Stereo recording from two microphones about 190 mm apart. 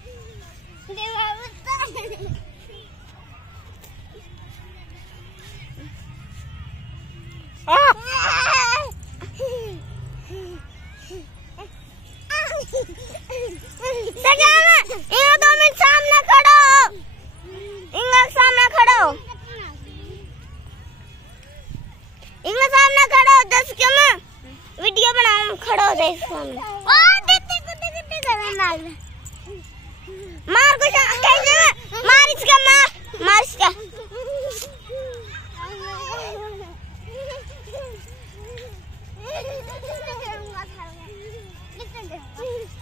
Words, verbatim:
Ah! इंगा दो minute सामने खड़ो, इंगा सामने खड़ो, इंगा सामने खड़ो, दस के मैं वीडियो बनाऊं, खड़ो हो जाए सामने। ओ देते कुत्ते कुत्ते करें मार मार कुछ कैसे में मार इसका मार मार इसका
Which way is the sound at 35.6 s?
15° left (ahead or behind).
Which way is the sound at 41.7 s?
5° left (ahead or behind).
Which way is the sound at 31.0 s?
Centre (ahead or behind).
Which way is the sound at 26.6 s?
20° left (ahead or behind).